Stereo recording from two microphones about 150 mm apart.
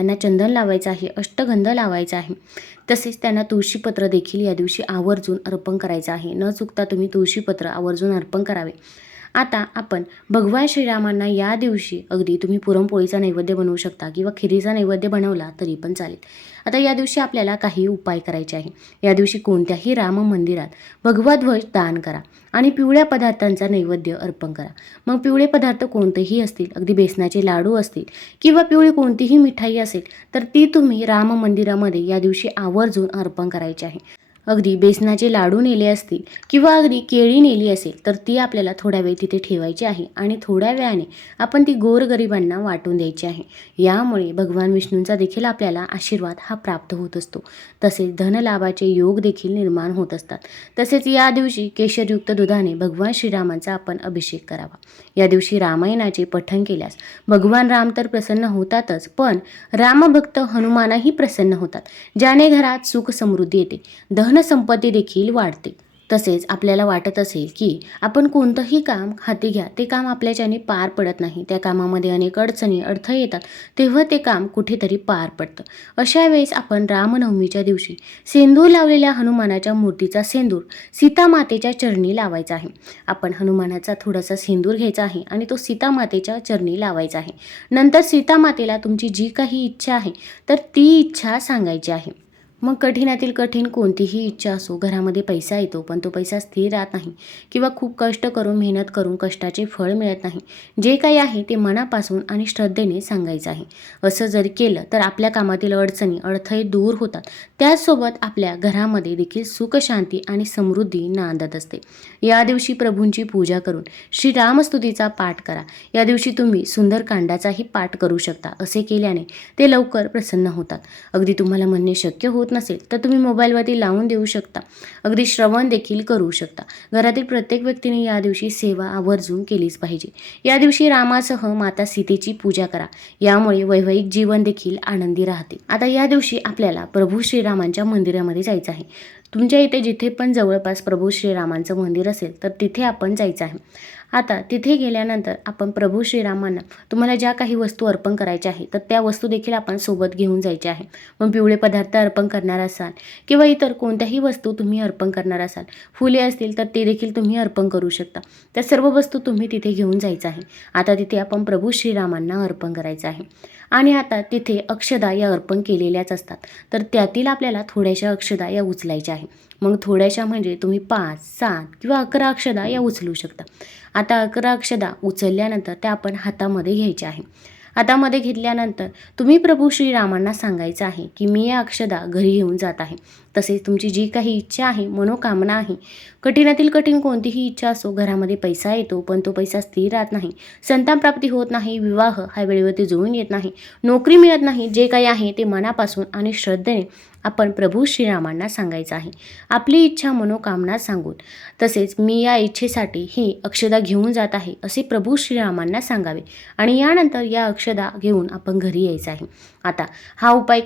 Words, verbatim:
त्यांना चंदन लावायचं आहे, अष्टगंध लावायचा आहे. तसेच त्यांना तुळशीपत्र देखील या दिवशी आवर्जून अर्पण करायचं आहे. न चुकता तुम्ही तुळशीपत्र आवर्जून अर्पण करावे. आता आपण भगवान श्रीरामांना या दिवशी अगदी तुम्ही पुरणपोळीचा नैवेद्य बनवू शकता किंवा खिरीचा नैवेद्य बनवला तरी पण चालेल. आता या दिवशी आपल्याला काही उपाय करायचे आहे. या दिवशी कोणत्याही राम मंदिरात भगवा ध्वज दान करा आणि पिवळ्या पदार्थांचा नैवेद्य अर्पण करा. मग पिवळे पदार्थ कोणतेही असतील, अगदी बेसनाचे लाडू असतील किंवा पिवळी कोणतीही मिठाई असेल तर ती तुम्ही राम मंदिरामध्ये या दिवशी आवर्जून अर्पण करायची आहे. अगदी बेसनाचे लाडू नेले असतील किंवा अगदी केळी नेली असेल तर ती आपल्याला थोड्या वेळ तिथे ठेवायची आहे आणि थोड्या वेळाने आपण ती गोरगरिबांना वाटून द्यायची आहे. यामुळे भगवान विष्णूंचा देखील आपल्याला आशीर्वाद हा प्राप्त होत असतो. तसेच धनलाभाचे योग देखील निर्माण होत असतात. तसेच या दिवशी केशरयुक्त दुधाने भगवान श्रीरामांचा आपण अभिषेक करावा. या दिवशी रामायणाचे पठण केल्यास भगवान राम तर प्रसन्न होतातच, पण रामभक्त हनुमानही प्रसन्न होतात, ज्याने घरात सुख समृद्धी येते, धनसंपत्ती देखील वाढते. तसेच आपल्याला वाटत असेल की आपण कोणतंही काम हाती घ्या, ते काम आपल्याच्याने पार पडत नाही, त्या कामामध्ये अनेक अडचणी अडथळे येतात, तेव्हा ते काम कुठेतरी पार पडतं. अशा वेळेस आपण रामनवमीच्या दिवशी सेंदूर लावलेल्या हनुमानाच्या मूर्तीचा सेंदूर सीतामातेच्या चरणी लावायचा आहे. आपण हनुमानाचा थोडासा सेंदूर घ्यायचा आहे आणि तो सीतामातेच्या चरणी लावायचा आहे. नंतर सीतामातेला तुमची जी काही इच्छा आहे तर ती इच्छा सांगायची आहे. मग कठीणातील कठीण कोणतीही इच्छा असो, घरामध्ये पैसा येतो पण तो पैसा स्थिर राहत नाही किंवा खूप कष्ट करून मेहनत करून कष्टाचे फळ मिळत नाही, जे काही आहे ते मनापासून आणि श्रद्धेने सांगायचं आहे. असं जर केलं तर आपल्या कामातील अडचणी अडथळे दूर होतात. त्याचसोबत आपल्या घरामध्ये देखील सुख शांती आणि समृद्धी नांदत असते. या दिवशी प्रभूंची पूजा करून श्रीरामस्तुतीचा पाठ करा. या दिवशी तुम्ही सुंदरकांडाचाही पाठ करू शकता. असे केल्याने ते लवकर प्रसन्न होतात. अगदी तुम्हाला म्हणणे शक्य होत नसेल तर तुम्ही मोबाईलवरती लावून देऊ शकता. अगदी श्रवण देखील करू शकता. घरातील प्रत्येक व्यक्तीने या दिवशी सेवा आवर्जून केलीच पाहिजे. या दिवशी रामासह माता सीतेची पूजा करा. यामुळे वैवाहिक जीवन देखील आनंदी राहते. आता या दिवशी आपल्याला प्रभू श्रीरामांच्या मंदिरामध्ये जायचं आहे. तुमच्या इथे जिथे पण जवळपास प्रभू श्रीरामांचं मंदिर असेल तर तिथे आपण जायचं आहे. आता तिथे गेल्यानंतर आपण प्रभू श्रीरामांना तुम्हाला ज्या काही वस्तू अर्पण करायच्या आहे तर त्या वस्तू देखील आपण सोबत घेऊन जायच्या आहे. मग पिवळे पदार्थ अर्पण करणार असाल किंवा इतर कोणत्याही वस्तू तुम्ही अर्पण करणार असाल, फुले असतील तर ते देखील तुम्ही अर्पण करू शकता. त्या सर्व वस्तू तुम्ही तिथे घेऊन जायचं आहे. आता तिथे आपण प्रभू श्रीरामांना अर्पण करायचं आहे. आणि आता तिथे अक्षदा या अर्पण केलेल्याच असतात तर त्यातील आपल्याला थोड्याशा अक्षदा या उचलायच्या आहे. मग थोड्याशा म्हणजे तुम्ही पाच सात किंवा अकरा अक्षदा या उचलू शकता. आता अकरा अक्षदा उचलल्यानंतर त्या आपण हातामध्ये घ्यायच्या आहे. हातामध्ये घेतल्यानंतर तुम्ही प्रभू श्रीरामांना सांगायचं आहे की मी या अक्षदा घरी घेऊन जात आहे. तसेच तुमची जी काही इच्छा आहे, मनोकामना आहे, कठीणातील कठीण कोणतीही इच्छा असो, घरामध्ये पैसा येतो पण तो पैसा स्थिर राहत नाही, संतान प्राप्ती होत नाही, विवाह हा वेळेवरती जुळून येत नाही, नोकरी मिळत नाही, जे काही आहे ते मनापासून आणि श्रद्धेने आपण प्रभू श्रीरामांना सांगायचं आहे. आपली इच्छा मनोकामना सांगून तसेच मी या इच्छेसाठी ही अक्षदा घेऊन जात आहे असे प्रभू श्रीरामांना सांगावे आणि यानंतर या अक्षदा घेऊन आपण घरी यायचं आहे. आता हा उपाय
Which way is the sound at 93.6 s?
15° left (ahead or behind).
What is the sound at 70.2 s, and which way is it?
A woman's voice, 20° left (ahead or behind).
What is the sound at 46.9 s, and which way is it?
A woman's voice, 20° left (ahead or behind).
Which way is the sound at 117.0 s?
20° left (ahead or behind).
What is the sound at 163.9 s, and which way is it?
Speech, 10° left (ahead or behind).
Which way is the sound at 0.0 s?
20° left (ahead or behind).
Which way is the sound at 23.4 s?
20° left (ahead or behind).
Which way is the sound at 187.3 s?
10° left (ahead or behind).